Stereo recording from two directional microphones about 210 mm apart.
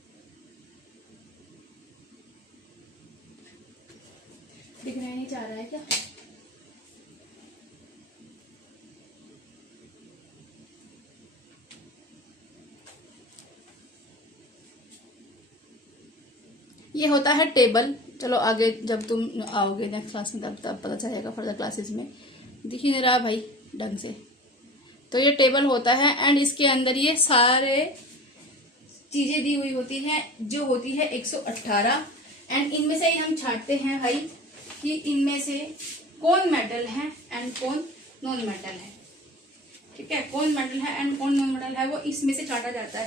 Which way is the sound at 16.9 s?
20° left (ahead or behind).